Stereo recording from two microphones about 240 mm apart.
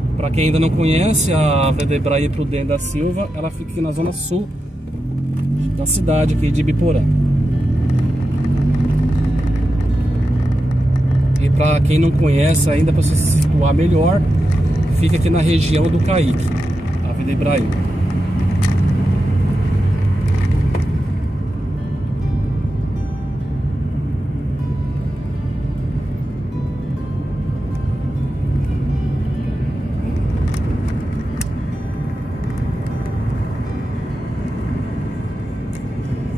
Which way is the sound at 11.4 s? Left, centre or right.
Right.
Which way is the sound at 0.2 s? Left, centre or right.
Right.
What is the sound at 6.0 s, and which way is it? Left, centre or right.
Speech, right.